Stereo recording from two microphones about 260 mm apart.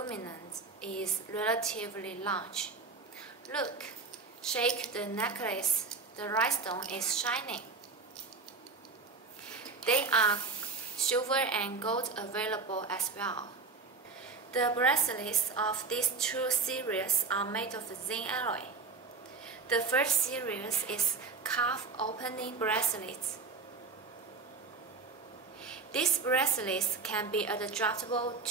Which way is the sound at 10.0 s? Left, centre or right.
Centre.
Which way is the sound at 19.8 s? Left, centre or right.
Centre.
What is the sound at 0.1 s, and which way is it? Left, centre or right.
A woman's voice, centre.